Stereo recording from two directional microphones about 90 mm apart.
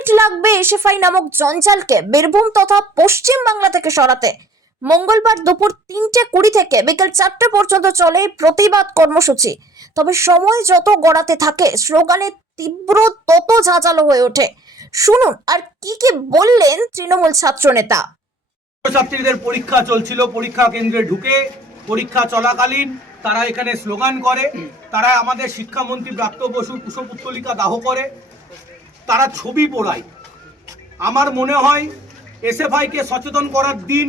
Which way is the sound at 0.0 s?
30° right (ahead or behind).